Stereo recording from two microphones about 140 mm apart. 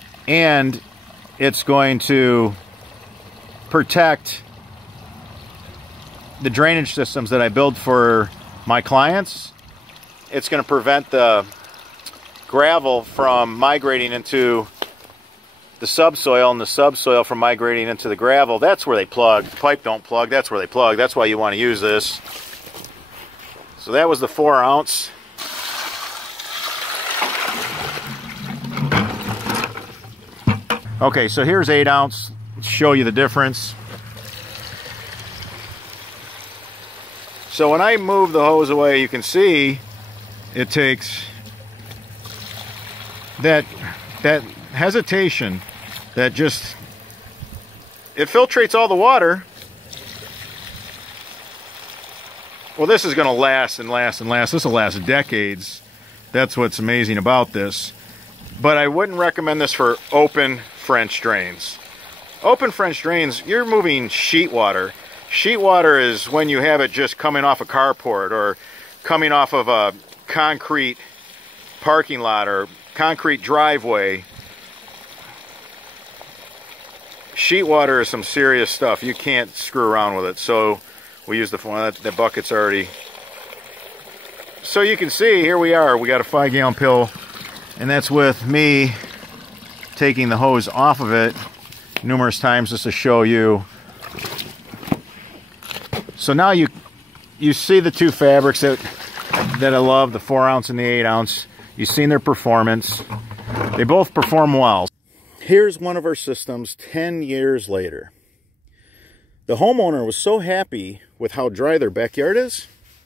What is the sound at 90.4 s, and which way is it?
Speech, centre (ahead or behind).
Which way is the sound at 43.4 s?
5° right (ahead or behind).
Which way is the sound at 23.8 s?
5° right (ahead or behind).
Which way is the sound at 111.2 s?
Centre (ahead or behind).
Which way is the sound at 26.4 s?
Centre (ahead or behind).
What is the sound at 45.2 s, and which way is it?
Speech, 5° right (ahead or behind).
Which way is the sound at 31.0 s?
15° right (ahead or behind).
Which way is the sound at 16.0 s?
10° right (ahead or behind).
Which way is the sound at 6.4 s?
10° right (ahead or behind).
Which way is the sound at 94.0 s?
25° right (ahead or behind).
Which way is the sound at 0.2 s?
10° right (ahead or behind).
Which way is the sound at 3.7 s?
10° right (ahead or behind).